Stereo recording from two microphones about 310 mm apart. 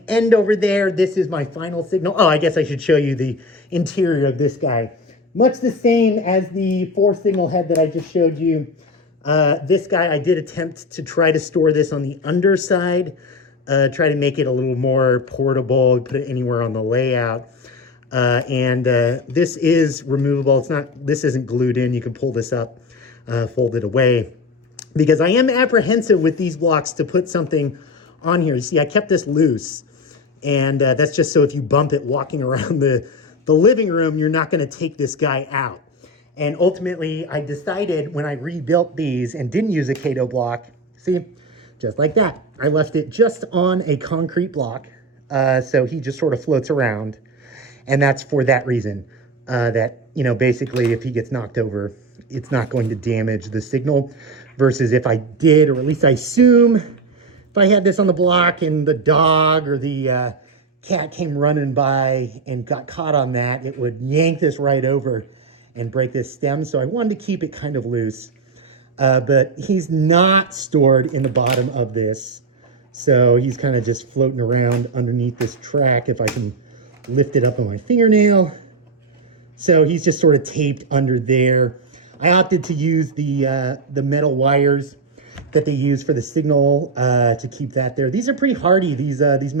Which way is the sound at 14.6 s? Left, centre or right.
Left.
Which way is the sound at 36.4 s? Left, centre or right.
Centre.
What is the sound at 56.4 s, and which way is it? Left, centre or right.
Speech, centre.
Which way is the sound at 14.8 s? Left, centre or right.
Centre.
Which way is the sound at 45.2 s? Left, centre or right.
Centre.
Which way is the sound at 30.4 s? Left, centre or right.
Left.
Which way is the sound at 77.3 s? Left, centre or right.
Right.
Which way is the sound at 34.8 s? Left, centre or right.
Left.